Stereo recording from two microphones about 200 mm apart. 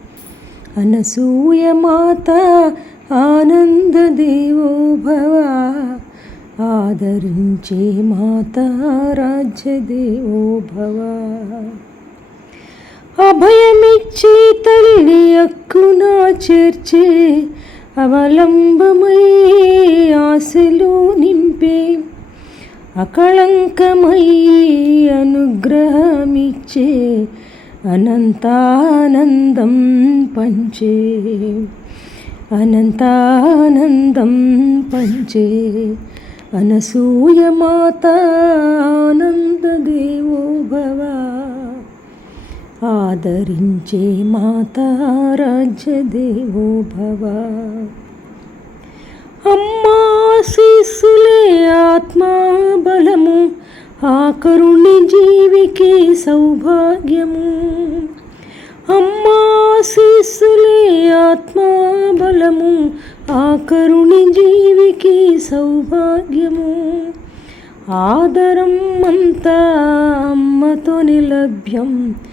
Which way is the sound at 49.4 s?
Centre (ahead or behind).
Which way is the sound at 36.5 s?
Centre (ahead or behind).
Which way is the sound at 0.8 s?
10° right (ahead or behind).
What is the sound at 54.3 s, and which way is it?
Music, centre (ahead or behind).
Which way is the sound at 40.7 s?
Centre (ahead or behind).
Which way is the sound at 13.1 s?
Centre (ahead or behind).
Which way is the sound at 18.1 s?
Centre (ahead or behind).